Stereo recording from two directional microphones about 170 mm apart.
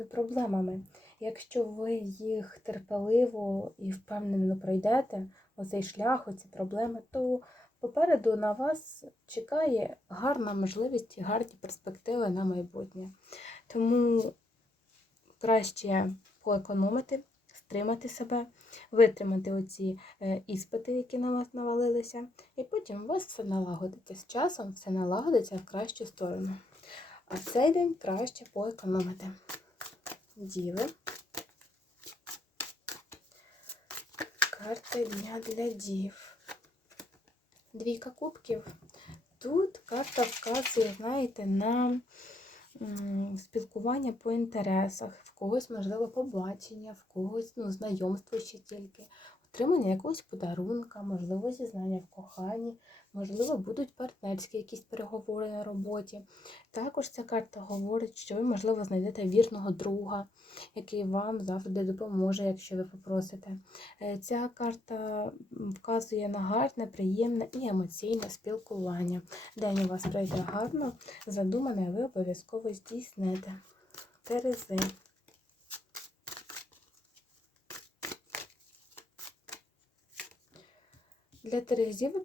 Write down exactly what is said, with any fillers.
проблемами. Якщо ви їх терпеливо і впевнено пройдете, оцей шлях, оці проблеми, то попереду на вас чекає гарна можливість і гарні перспективи на майбутнє. Тому краще поекономити, стримати себе, витримати оці іспити, які на вас навалилися, і потім у вас все налагодиться. З часом все налагодиться в кращу сторону. А цей день краще поекономити. Діви. Карта дня для дів. Двійка кубків. Тут карта вказує, знаєте, на спілкування по інтересах, в когось, можливо, побачення, в когось, ну, знайомство ще тільки, отримання якогось подарунка, можливо, зізнання в коханні, можливо, будуть партнерські якісь переговори на роботі. Також ця карта говорить, що ви, можливо, знайдете вірного друга, який вам завжди допоможе, якщо ви попросите. Ця карта вказує на гарне, приємне і емоційне спілкування. День у вас пройде гарно, задумане ви обов'язково здійсните. Терези. Для Терезів ви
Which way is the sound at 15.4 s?
35° left (ahead or behind).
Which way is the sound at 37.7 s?
25° left (ahead or behind).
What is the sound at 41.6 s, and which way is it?
Speech, 45° left (ahead or behind).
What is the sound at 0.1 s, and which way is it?
Speech, 15° left (ahead or behind).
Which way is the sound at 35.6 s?
20° left (ahead or behind).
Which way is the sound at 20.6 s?
35° left (ahead or behind).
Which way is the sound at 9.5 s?
20° left (ahead or behind).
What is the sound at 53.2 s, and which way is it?
Speech, 25° left (ahead or behind).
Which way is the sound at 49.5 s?
30° left (ahead or behind).